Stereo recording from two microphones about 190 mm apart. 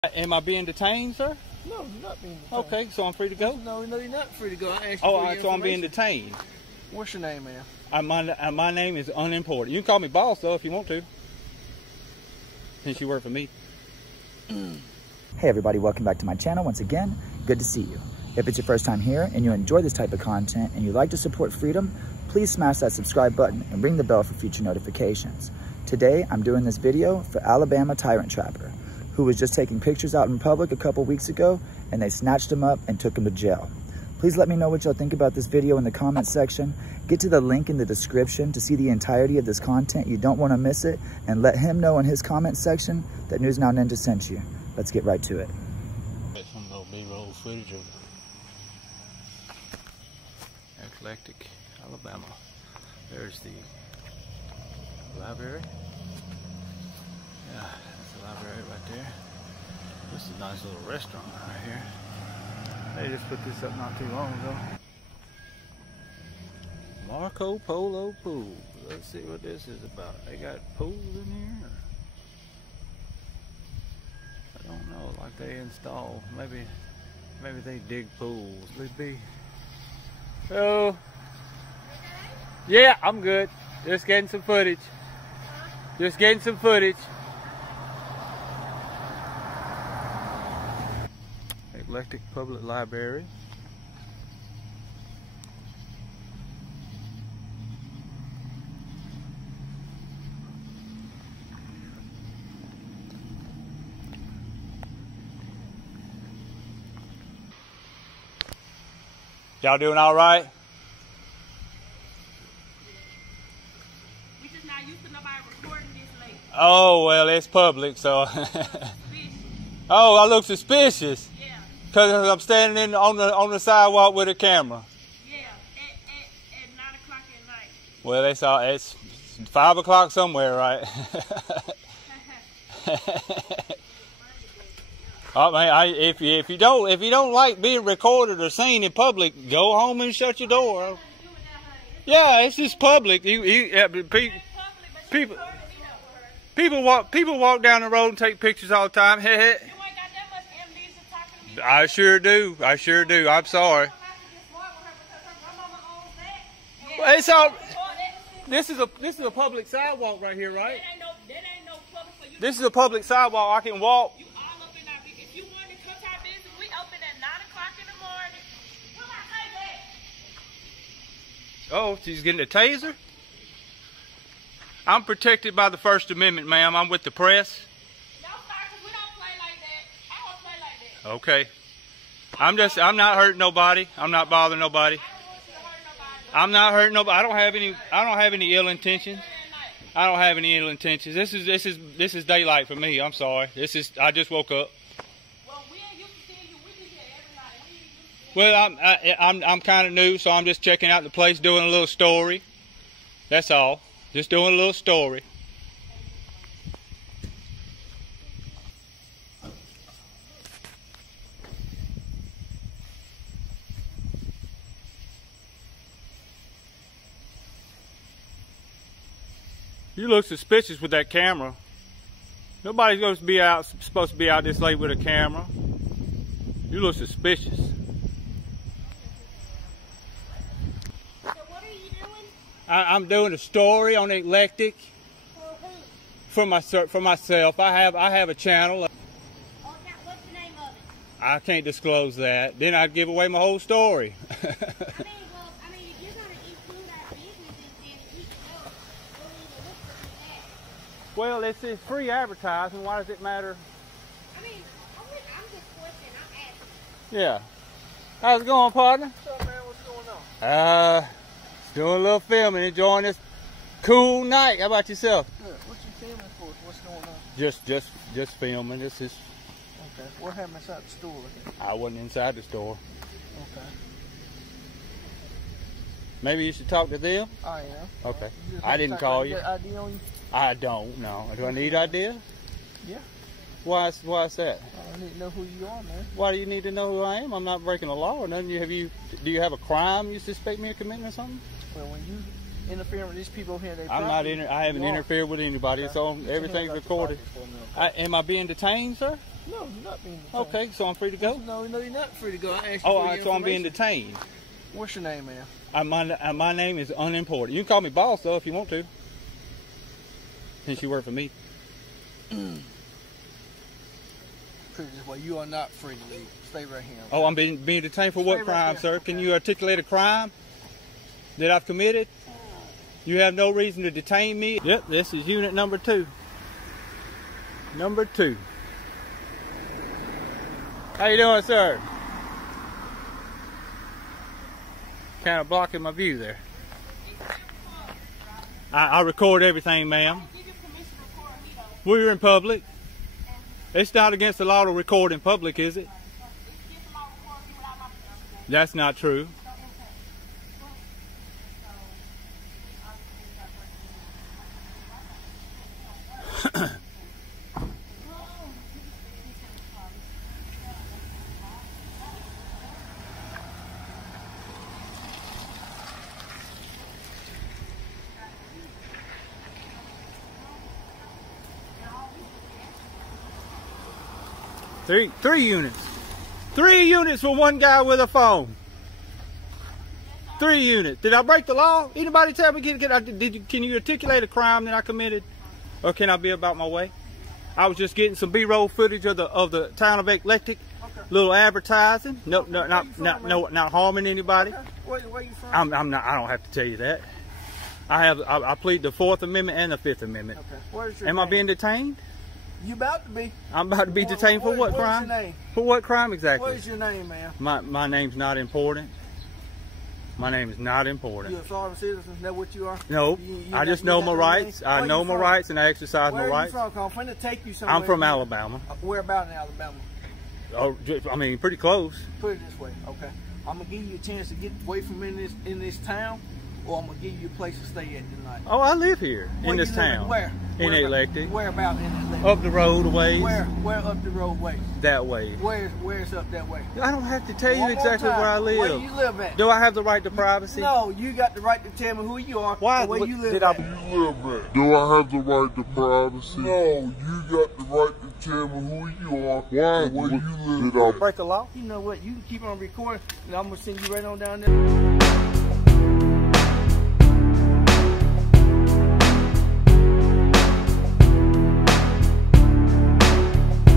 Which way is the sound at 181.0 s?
25° left (ahead or behind).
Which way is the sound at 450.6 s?
25° right (ahead or behind).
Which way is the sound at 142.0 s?
35° left (ahead or behind).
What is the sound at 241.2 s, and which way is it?
Speech, 45° left (ahead or behind).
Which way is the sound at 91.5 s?
15° left (ahead or behind).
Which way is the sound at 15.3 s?
15° right (ahead or behind).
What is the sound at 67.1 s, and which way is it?
Speech, 30° left (ahead or behind).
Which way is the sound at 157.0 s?
25° left (ahead or behind).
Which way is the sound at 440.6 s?
10° left (ahead or behind).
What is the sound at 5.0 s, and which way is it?
A man's voice, 40° left (ahead or behind).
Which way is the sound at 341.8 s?
35° left (ahead or behind).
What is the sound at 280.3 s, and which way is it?
Speech, 25° left (ahead or behind).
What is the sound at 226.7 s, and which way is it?
A man's voice, 10° left (ahead or behind).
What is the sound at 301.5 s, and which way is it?
A man's voice, 30° left (ahead or behind).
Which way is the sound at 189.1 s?
25° left (ahead or behind).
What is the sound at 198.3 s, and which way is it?
A man's voice, 45° left (ahead or behind).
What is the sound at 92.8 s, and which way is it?
Speech, 20° left (ahead or behind).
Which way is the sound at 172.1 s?
30° left (ahead or behind).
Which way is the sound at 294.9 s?
25° left (ahead or behind).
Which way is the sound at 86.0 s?
10° left (ahead or behind).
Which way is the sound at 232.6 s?
45° left (ahead or behind).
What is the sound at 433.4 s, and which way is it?
Speech, 5° left (ahead or behind).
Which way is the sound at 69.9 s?
Centre (ahead or behind).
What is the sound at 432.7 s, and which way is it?
Speech, 25° left (ahead or behind).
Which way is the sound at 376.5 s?
30° left (ahead or behind).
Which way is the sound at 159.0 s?
35° right (ahead or behind).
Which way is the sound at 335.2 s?
10° left (ahead or behind).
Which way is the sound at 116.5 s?
20° left (ahead or behind).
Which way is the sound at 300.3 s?
30° left (ahead or behind).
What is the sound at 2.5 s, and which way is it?
A man's voice, 30° left (ahead or behind).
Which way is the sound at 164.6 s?
35° left (ahead or behind).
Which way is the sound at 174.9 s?
25° left (ahead or behind).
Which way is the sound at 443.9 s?
10° left (ahead or behind).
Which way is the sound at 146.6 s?
5° left (ahead or behind).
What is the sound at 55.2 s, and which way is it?
Speech, 5° left (ahead or behind).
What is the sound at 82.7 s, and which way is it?
Speech, 10° left (ahead or behind).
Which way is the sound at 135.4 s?
25° left (ahead or behind).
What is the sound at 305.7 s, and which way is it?
A man's voice, 40° left (ahead or behind).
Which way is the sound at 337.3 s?
15° right (ahead or behind).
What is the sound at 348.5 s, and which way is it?
A man's voice, 30° left (ahead or behind).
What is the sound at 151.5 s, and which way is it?
Speech, 15° left (ahead or behind).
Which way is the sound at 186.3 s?
30° left (ahead or behind).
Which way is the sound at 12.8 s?
30° left (ahead or behind).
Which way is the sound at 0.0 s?
30° left (ahead or behind).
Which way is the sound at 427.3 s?
5° left (ahead or behind).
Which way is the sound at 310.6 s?
30° left (ahead or behind).